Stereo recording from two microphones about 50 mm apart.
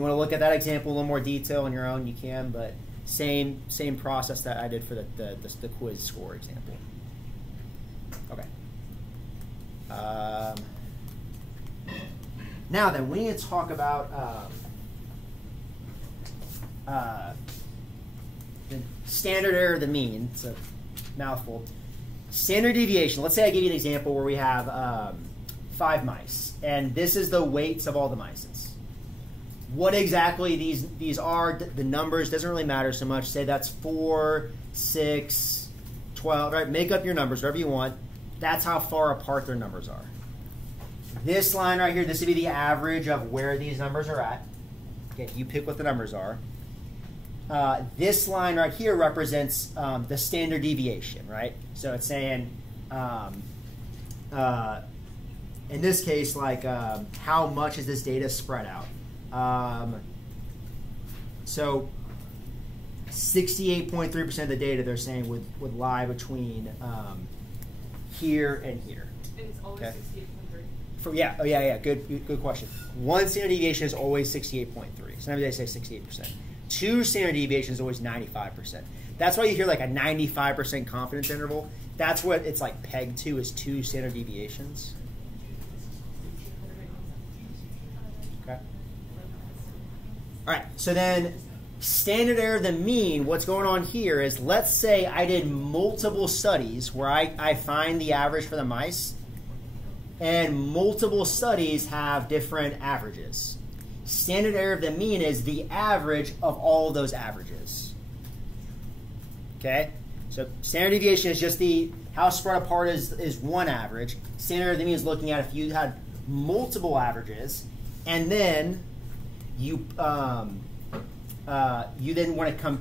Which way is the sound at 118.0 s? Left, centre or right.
Centre.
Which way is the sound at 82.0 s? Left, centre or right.
Centre.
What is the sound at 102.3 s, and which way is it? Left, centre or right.
Speech, centre.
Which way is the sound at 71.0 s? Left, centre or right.
Centre.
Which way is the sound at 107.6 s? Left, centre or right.
Left.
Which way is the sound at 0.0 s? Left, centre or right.
Left.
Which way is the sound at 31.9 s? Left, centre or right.
Left.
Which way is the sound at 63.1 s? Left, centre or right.
Centre.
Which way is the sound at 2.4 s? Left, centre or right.
Centre.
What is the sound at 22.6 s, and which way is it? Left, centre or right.
Speech, left.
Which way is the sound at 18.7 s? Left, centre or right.
Centre.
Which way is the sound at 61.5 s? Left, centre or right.
Centre.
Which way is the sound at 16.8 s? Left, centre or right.
Centre.